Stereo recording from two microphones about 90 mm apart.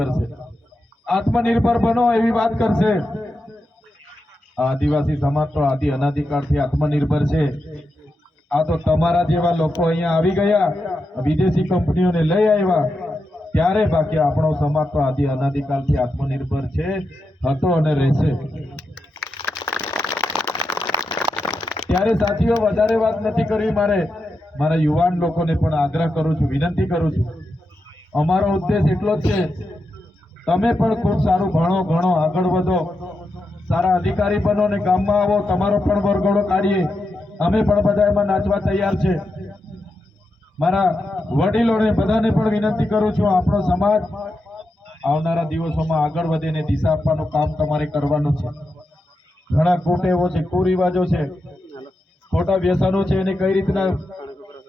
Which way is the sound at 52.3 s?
5° left (ahead or behind).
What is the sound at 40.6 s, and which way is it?
A man's voice, 5° left (ahead or behind).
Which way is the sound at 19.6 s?
50° left (ahead or behind).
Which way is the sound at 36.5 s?
10° left (ahead or behind).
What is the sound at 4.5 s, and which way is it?
A man's voice, 5° left (ahead or behind).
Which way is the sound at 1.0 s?
5° left (ahead or behind).